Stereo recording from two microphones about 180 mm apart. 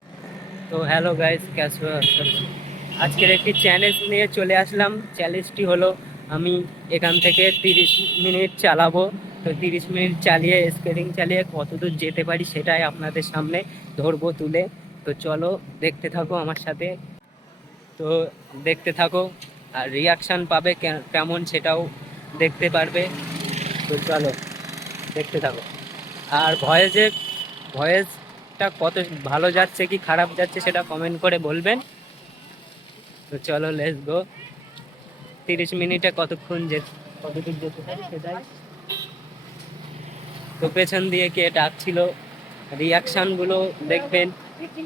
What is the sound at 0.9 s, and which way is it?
Speech, 15° left (ahead or behind).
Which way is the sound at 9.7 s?
10° left (ahead or behind).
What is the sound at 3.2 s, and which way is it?
Speech, 10° left (ahead or behind).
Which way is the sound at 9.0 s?
25° right (ahead or behind).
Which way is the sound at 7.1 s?
Centre (ahead or behind).